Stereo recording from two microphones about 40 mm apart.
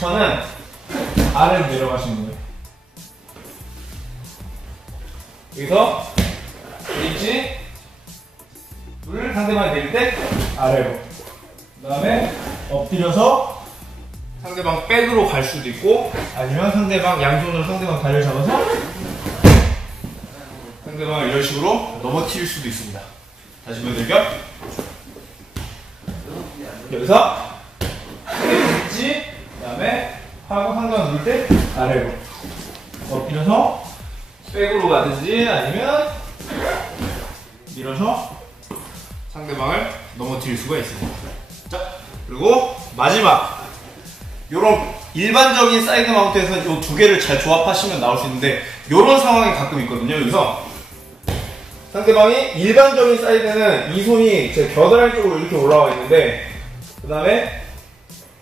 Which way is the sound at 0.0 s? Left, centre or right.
Centre.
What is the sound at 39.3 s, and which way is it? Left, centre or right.
A man's voice, centre.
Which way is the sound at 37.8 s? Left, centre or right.
Centre.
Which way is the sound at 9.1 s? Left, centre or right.
Centre.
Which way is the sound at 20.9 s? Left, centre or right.
Centre.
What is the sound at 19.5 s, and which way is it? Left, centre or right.
Slam, centre.